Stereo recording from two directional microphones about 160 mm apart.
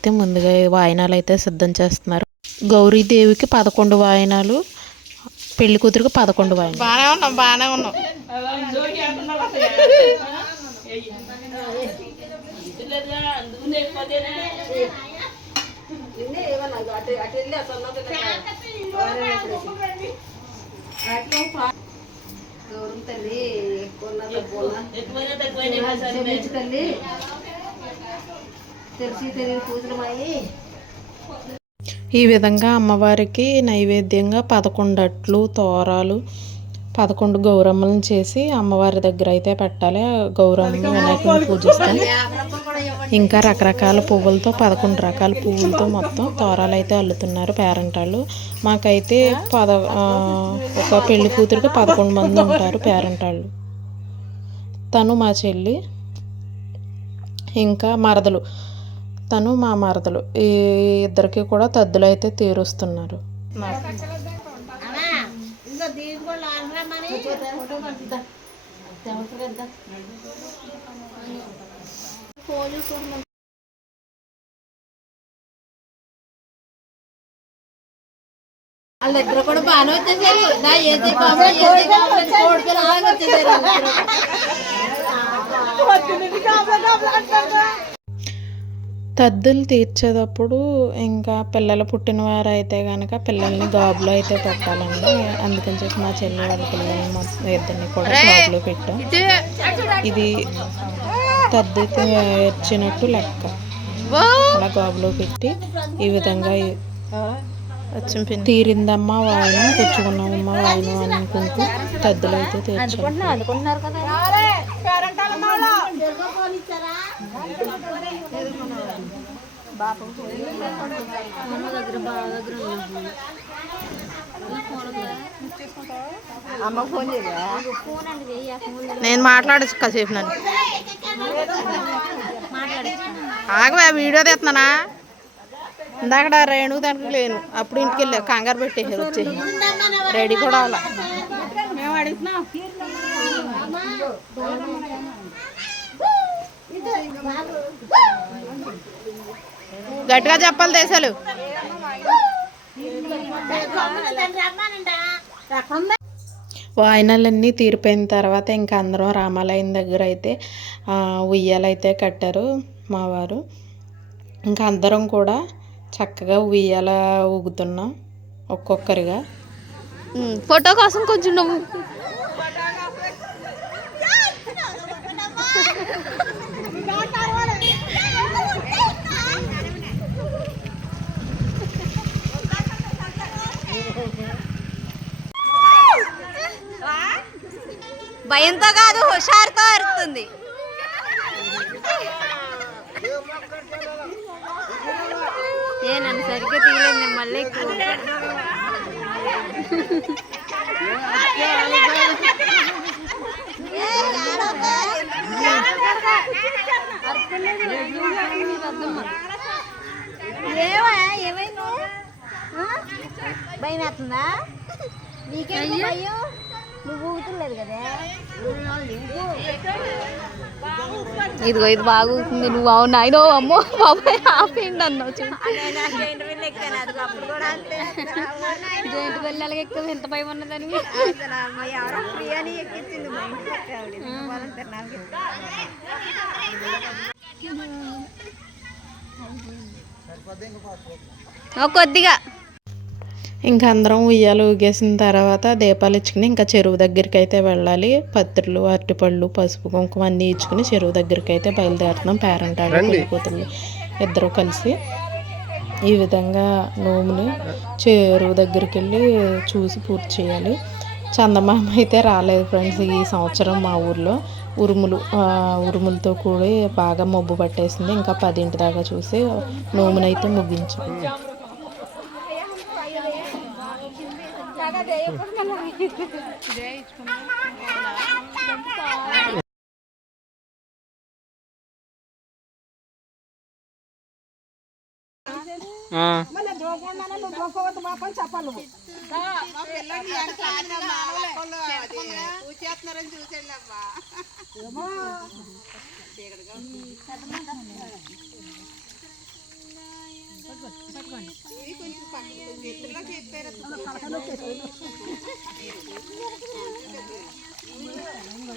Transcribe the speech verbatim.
ముందుగా వాయినాలు అయితే సిద్ధం చేస్తున్నారు. గౌరీదేవికి పదకొండు వాయినాలు, పెళ్లి కూతురికి పదకొండు వాయినాలు. బాగానే ఉన్నాం బాగానే ఉన్నాం తల్లి తల్లి తెలిసి తెలియని పూజలు మాయి. ఈ విధంగా అమ్మవారికి నైవేద్యంగా పదకొండు అట్లు, తోరాలు, పదకొండు గౌరమ్మలను చేసి అమ్మవారి దగ్గర అయితే పెట్టాలి. గౌరమ్మ వినాయకుడిని పూజిస్తాం. ఇంకా రకరకాల పువ్వులతో, పదకొండు రకాల పువ్వులతో మొత్తం తోరాలు అయితే అల్లుతున్నారు పేరెంటాళ్ళు. మాకైతే పద ఒక పెళ్లి కూతురికి పదకొండు మంది ఉంటారు పేరెంటాళ్ళు. తను మా చెల్లి, ఇంకా మరదలు, తను మా మరదలు. ఈ ఇద్దరికి కూడా తద్దులు అయితే తీరుస్తున్నారు. వాళ్ళిద్దరు కూడా బాగానే వచ్చేసారు. నా ఏజీ బాబు ఏజీ కోడి పిల్లలాగా వచ్చేసారు. తద్దులు తీర్చేటప్పుడు ఇంకా పిల్లలు పుట్టినవారు అయితే కనుక పిల్లల్ని గాబులో అయితే పెట్టాలండి. అందుకని చెప్పి మా చెల్లి వాళ్ళ పిల్లల్ని మొత్తం ఇద్దరిని కూడా గాబులో పెట్టాం. ఇది తద్దు తీర్చినట్టు లెక్క. అలా గాబులో పెట్టి ఈ విధంగా తీరిందమ్మా వాయినం, పుచ్చుకున్నామమ్మా వాయినం అనుకుంటూ తద్దులు అయితే తీర్చారు. నేను మాట్లాడచ్చు కాసేపు. నన్ను ఆగవా, వీడియో తీస్తున్నానా? ఇందాక రేణు దానికి లేను, అప్పుడు ఇంటికి వెళ్ళా, కంగారు పెట్టేసారు వచ్చి రెడీ కూడా అలా. మేము అడుగుతున్నాం గట్టిగా చెప్పాలి దేశాలు. వాయినాలన్నీ తీరిపోయిన తర్వాత ఇంకా అందరం రామాలయం దగ్గర అయితే ఉయ్యాలైతే కట్టారు మా వారు. ఇంకా అందరం కూడా చక్కగా ఉయ్యాల ఊగుతున్నాం ఒక్కొక్కరిగా. ఫోటో కోసం కొంచెం నువ్వు భయంతో కాదు హుషారుతో అరుస్తుంది. ఏ నన్ను సరిగ్గా తీయలేదు మళ్ళీ ఏమైంది భయం వేస్తుందా నీకే భయం నువ్వు ఊగుతులేదు కదా. ఇదిగో ఇది బాగా ఊగుతుంది నువ్వు. అవును ఆయన అమ్మో బాబాయ్ ఆపేయండి అన్నావు. జైంట్ వెళ్ళి అలాగే ఎక్కువ ఎంత భయం ఉన్నదని కొద్దిగా. ఇంకా అందరం ఉయ్యాలు ఊగేసిన తర్వాత దీపాలు ఇచ్చుకుని ఇంకా చెరువు దగ్గరికి అయితే వెళ్ళాలి. పత్రులు అరటిపళ్ళు పసుపు కుంకుమ అన్నీ ఇచ్చుకుని చెరువు దగ్గరికి అయితే బయలుదేరుతున్నాం. పేరెంట్ ఆడ కూతుర్లు ఇద్దరు కలిసి ఈ విధంగా నోముని చెరువు దగ్గరికి వెళ్ళి చూసి పూర్తి చేయాలి. చందమామ అయితే రాలేదు ఫ్రెండ్స్ ఈ సంవత్సరం మా ఊర్లో. ఉరుములు ఉరుములతో కూడి బాగా మబ్బు పట్టేసింది. ఇంకా పదింటి దాకా చూసి నోమునైతే ముగించాం.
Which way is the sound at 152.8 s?
5° right (ahead or behind).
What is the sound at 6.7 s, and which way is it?
Speech, centre (ahead or behind).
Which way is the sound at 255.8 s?
45° right (ahead or behind).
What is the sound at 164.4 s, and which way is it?
Speech, 30° right (ahead or behind).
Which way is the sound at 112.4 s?
5° left (ahead or behind).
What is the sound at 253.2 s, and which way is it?
A woman's voice, 40° right (ahead or behind).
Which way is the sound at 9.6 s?
80° left.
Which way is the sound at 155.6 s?
25° right (ahead or behind).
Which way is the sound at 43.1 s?
65° right (ahead or behind).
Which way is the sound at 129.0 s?
5° left (ahead or behind).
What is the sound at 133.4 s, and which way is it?
Speech, centre (ahead or behind).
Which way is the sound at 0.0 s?
60° right (ahead or behind).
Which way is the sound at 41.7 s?
20° right (ahead or behind).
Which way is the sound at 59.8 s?
35° right (ahead or behind).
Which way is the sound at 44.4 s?
50° right (ahead or behind).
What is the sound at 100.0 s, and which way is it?
A child's voice, 35° right (ahead or behind).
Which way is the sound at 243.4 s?
55° right (ahead or behind).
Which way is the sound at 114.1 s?
15° left (ahead or behind).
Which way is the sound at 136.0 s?
10° right (ahead or behind).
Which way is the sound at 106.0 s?
35° right (ahead or behind).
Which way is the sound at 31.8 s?
65° right (ahead or behind).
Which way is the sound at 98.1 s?
5° left (ahead or behind).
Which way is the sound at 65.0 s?
10° right (ahead or behind).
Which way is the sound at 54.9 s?
40° right (ahead or behind).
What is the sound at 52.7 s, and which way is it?
Speech, 45° right (ahead or behind).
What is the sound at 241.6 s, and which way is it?
Speech, centre (ahead or behind).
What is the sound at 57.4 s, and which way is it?
Speech, 45° right (ahead or behind).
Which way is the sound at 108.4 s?
40° right (ahead or behind).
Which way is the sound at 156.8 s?
65° right (ahead or behind).